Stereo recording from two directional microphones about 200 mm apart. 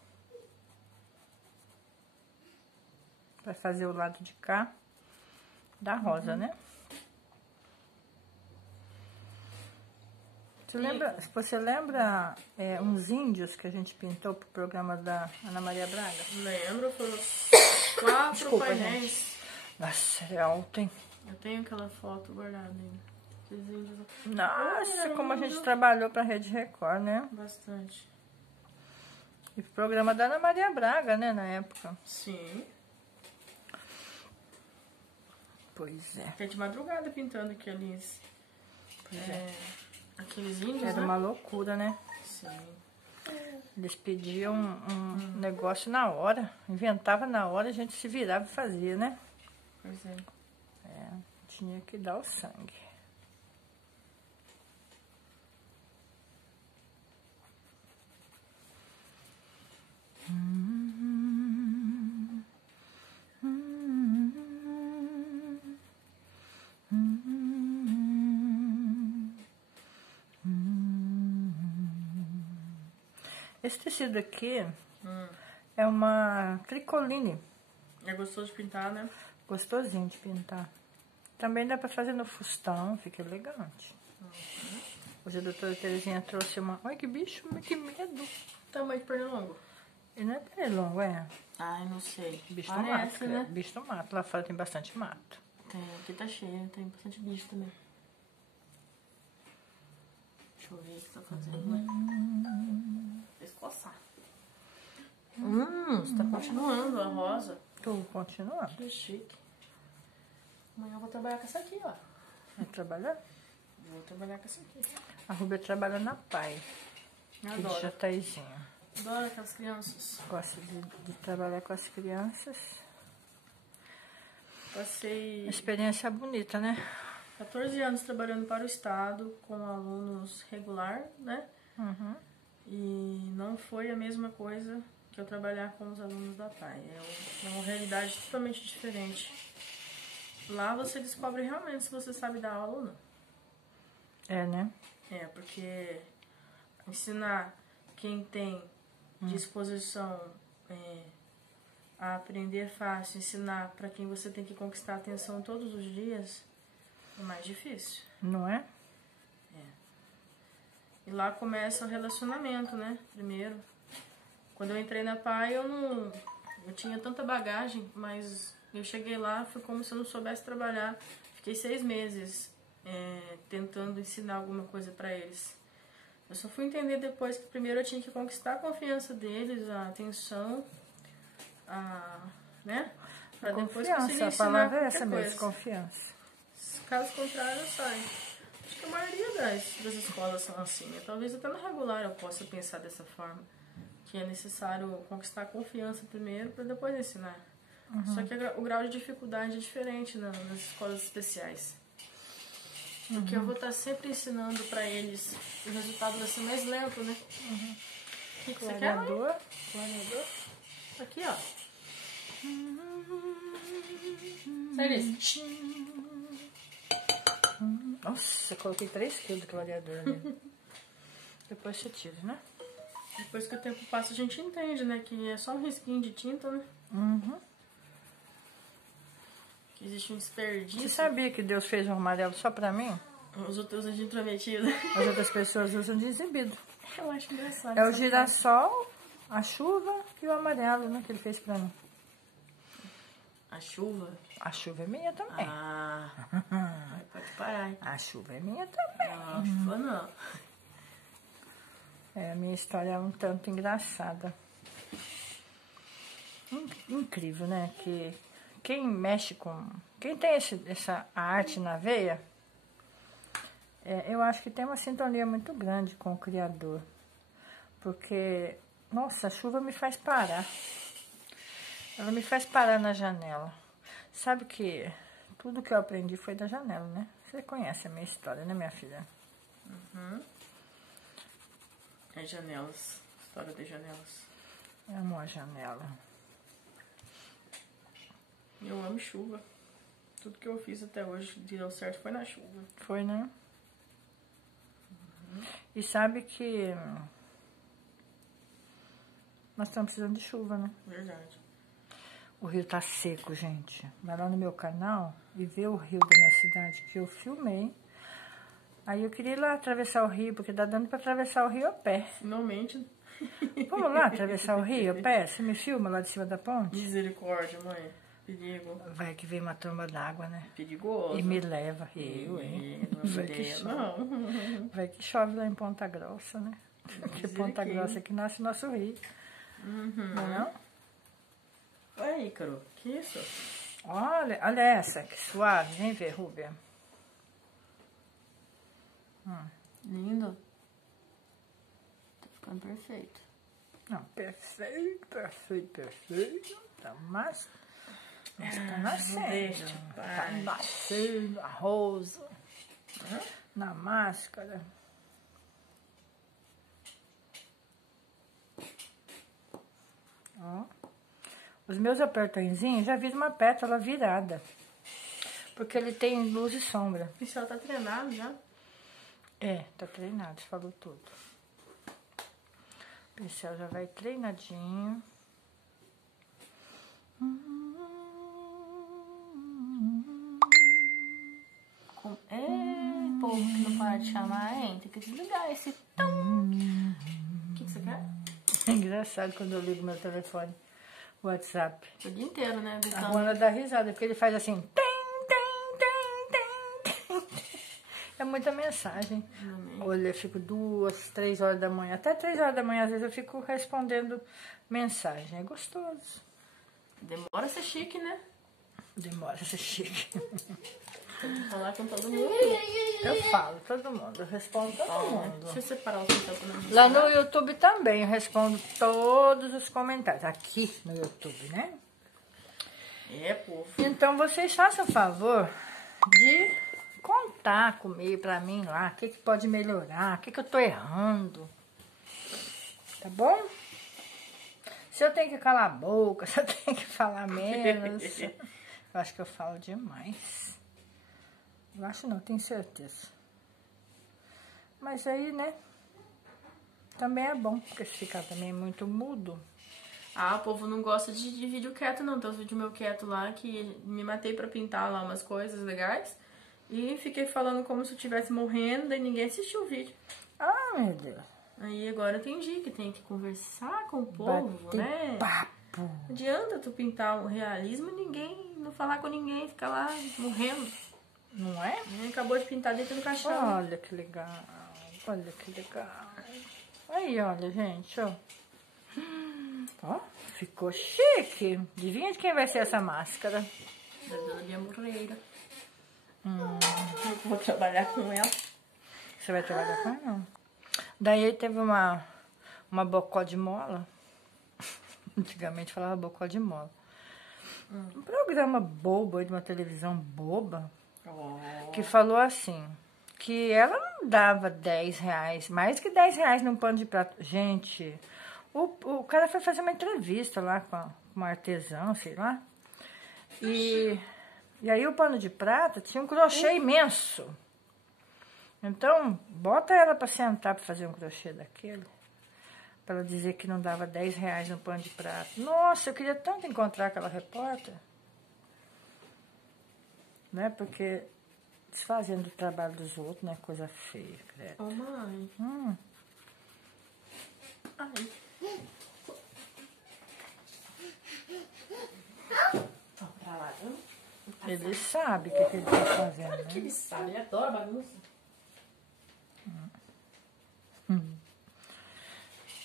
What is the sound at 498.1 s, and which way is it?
Speech, 10° right (ahead or behind).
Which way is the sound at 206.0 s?
10° left (ahead or behind).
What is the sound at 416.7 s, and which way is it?
Speech, 30° left (ahead or behind).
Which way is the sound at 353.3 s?
20° right (ahead or behind).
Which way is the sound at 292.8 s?
5° right (ahead or behind).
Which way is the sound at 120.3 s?
5° right (ahead or behind).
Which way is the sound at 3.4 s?
10° right (ahead or behind).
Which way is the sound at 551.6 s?
10° right (ahead or behind).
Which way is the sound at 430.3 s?
Centre (ahead or behind).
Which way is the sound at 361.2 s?
10° right (ahead or behind).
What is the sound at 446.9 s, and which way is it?
Speech, 15° right (ahead or behind).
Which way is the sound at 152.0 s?
Centre (ahead or behind).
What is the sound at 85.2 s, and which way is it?
Speech, 15° right (ahead or behind).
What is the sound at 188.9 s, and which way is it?
Speech, 5° left (ahead or behind).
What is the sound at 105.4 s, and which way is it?
Speech, 15° left (ahead or behind).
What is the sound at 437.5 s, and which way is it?
Speech, 5° left (ahead or behind).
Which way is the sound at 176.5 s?
5° left (ahead or behind).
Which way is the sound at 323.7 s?
5° left (ahead or behind).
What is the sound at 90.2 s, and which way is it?
Speech, 10° right (ahead or behind).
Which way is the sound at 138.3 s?
5° left (ahead or behind).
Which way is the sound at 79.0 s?
10° right (ahead or behind).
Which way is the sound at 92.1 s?
Centre (ahead or behind).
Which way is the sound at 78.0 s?
5° left (ahead or behind).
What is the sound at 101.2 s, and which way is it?
Speech, 15° left (ahead or behind).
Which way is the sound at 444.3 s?
15° right (ahead or behind).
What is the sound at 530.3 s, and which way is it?
Speech, 10° right (ahead or behind).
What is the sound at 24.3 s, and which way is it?
Speech, 10° right (ahead or behind).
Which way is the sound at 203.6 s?
5° left (ahead or behind).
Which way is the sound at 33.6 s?
10° right (ahead or behind).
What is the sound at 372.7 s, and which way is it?
Speech, 5° left (ahead or behind).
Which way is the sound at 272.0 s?
Centre (ahead or behind).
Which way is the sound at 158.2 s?
10° right (ahead or behind).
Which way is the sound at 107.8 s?
10° right (ahead or behind).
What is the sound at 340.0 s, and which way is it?
Speech, 15° left (ahead or behind).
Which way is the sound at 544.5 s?
Centre (ahead or behind).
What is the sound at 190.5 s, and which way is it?
Speech, centre (ahead or behind).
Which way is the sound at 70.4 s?
15° right (ahead or behind).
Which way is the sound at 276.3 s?
10° right (ahead or behind).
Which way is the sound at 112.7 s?
10° right (ahead or behind).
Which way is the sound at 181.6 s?
Centre (ahead or behind).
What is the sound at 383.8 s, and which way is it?
A woman's voice, 10° left (ahead or behind).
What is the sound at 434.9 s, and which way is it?
Speech, 10° left (ahead or behind).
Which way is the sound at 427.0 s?
5° right (ahead or behind).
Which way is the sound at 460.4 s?
15° right (ahead or behind).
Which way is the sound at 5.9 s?
5° right (ahead or behind).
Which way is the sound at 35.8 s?
15° right (ahead or behind).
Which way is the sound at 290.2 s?
5° left (ahead or behind).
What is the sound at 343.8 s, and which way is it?
A woman's voice, 15° right (ahead or behind).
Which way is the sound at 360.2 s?
15° right (ahead or behind).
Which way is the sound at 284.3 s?
10° right (ahead or behind).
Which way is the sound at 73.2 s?
10° right (ahead or behind).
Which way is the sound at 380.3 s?
45° right (ahead or behind).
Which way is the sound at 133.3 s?
Centre (ahead or behind).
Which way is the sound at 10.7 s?
15° right (ahead or behind).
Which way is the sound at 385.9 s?
5° left (ahead or behind).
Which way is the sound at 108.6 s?
10° left (ahead or behind).